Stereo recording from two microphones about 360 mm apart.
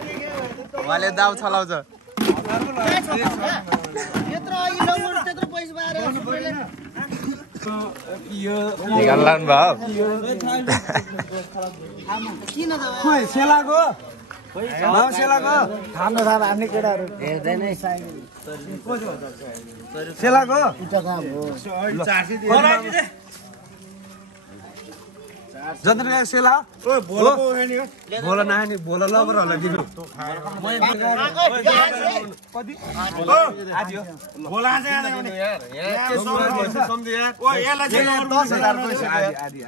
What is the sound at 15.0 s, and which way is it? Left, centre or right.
Speech, centre.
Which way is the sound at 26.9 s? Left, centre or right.
Centre.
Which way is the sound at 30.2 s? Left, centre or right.
Centre.